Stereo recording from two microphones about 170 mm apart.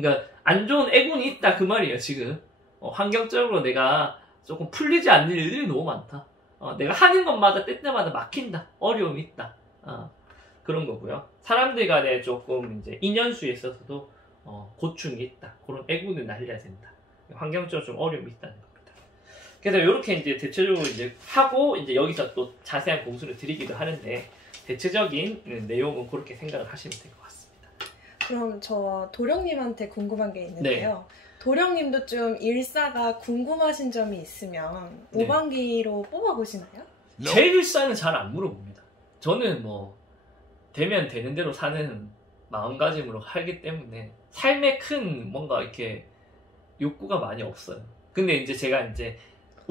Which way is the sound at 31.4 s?
65° left (ahead or behind).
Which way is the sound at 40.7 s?
5° right (ahead or behind).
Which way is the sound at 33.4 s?
60° left (ahead or behind).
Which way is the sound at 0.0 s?
5° right (ahead or behind).